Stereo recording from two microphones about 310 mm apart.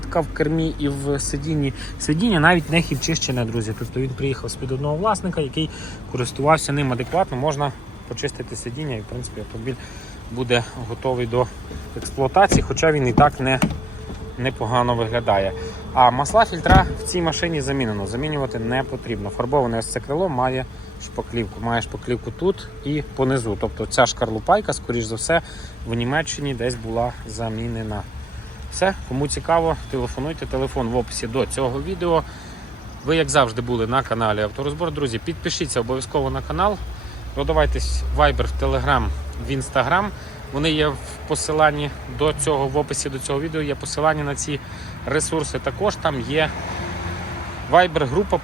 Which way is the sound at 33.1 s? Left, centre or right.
Centre.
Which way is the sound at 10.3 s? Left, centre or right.
Centre.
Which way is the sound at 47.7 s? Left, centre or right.
Centre.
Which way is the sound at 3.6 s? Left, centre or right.
Left.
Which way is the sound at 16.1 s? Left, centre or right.
Centre.